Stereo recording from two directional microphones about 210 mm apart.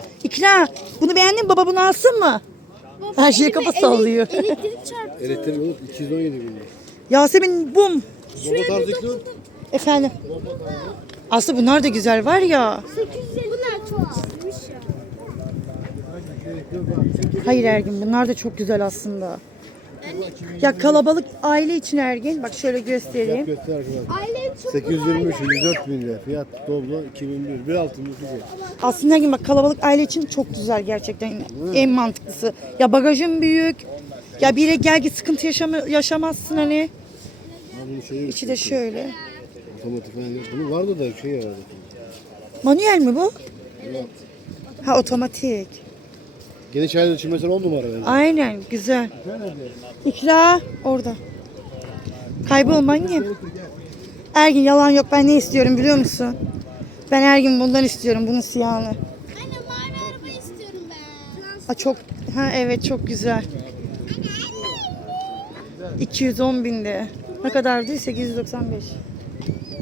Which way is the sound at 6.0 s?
45° left (ahead or behind).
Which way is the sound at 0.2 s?
5° left (ahead or behind).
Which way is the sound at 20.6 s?
15° right (ahead or behind).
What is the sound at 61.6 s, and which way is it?
Speech, 15° left (ahead or behind).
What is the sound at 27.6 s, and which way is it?
Speech, 45° right (ahead or behind).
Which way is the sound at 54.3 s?
5° left (ahead or behind).